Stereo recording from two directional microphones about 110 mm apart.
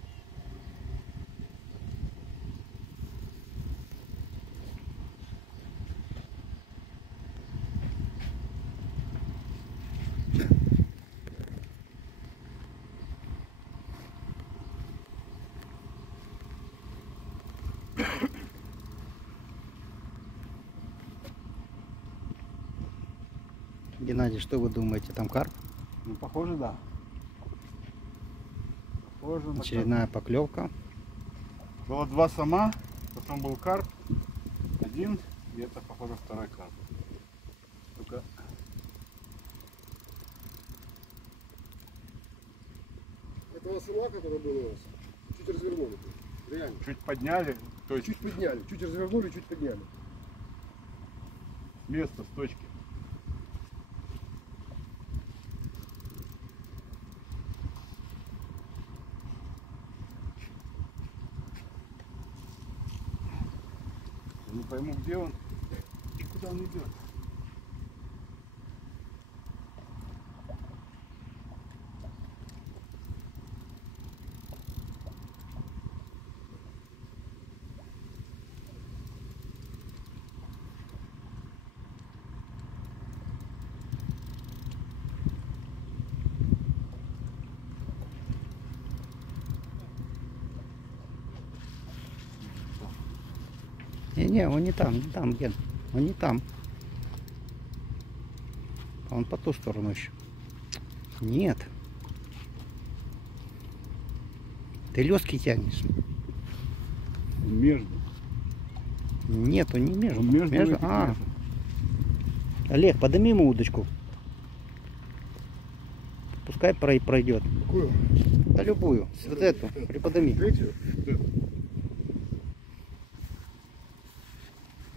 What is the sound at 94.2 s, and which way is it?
Speech, 5° right (ahead or behind).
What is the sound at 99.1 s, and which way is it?
Speech, 5° right (ahead or behind).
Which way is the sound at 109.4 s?
10° right (ahead or behind).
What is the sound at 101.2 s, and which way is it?
Speech, 5° right (ahead or behind).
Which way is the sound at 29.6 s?
5° left (ahead or behind).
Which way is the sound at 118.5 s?
Centre (ahead or behind).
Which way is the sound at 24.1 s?
5° left (ahead or behind).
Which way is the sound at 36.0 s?
15° left (ahead or behind).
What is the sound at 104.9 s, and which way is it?
Speech, 10° right (ahead or behind).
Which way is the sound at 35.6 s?
Centre (ahead or behind).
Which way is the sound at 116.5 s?
20° left (ahead or behind).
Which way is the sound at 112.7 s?
20° left (ahead or behind).